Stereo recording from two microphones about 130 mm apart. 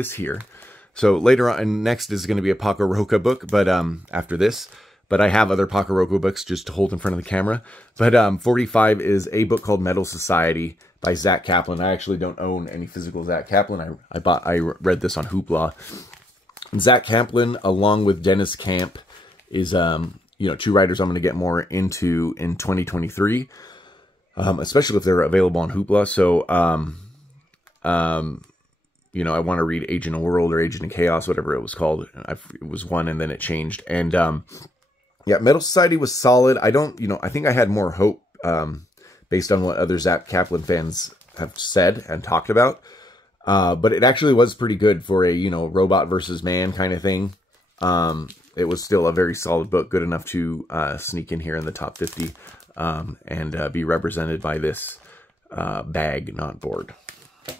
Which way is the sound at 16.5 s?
35° left (ahead or behind).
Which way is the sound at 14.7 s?
5° left (ahead or behind).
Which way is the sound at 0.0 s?
15° left (ahead or behind).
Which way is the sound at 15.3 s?
15° left (ahead or behind).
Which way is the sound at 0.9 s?
5° left (ahead or behind).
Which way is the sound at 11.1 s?
30° left (ahead or behind).